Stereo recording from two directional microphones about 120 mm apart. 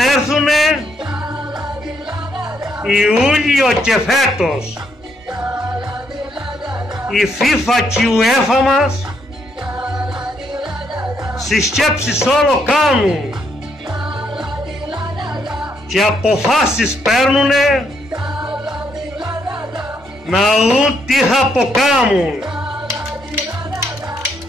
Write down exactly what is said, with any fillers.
έρθουνε Ιούλιο και φέτος η FIFA και η UEFA μας συσκέψεις όλο κάνουν και αποφάσεις παίρνουνε να δουν τι θα αποκάμουν.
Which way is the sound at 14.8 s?
35° right (ahead or behind).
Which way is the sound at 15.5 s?
5° right (ahead or behind).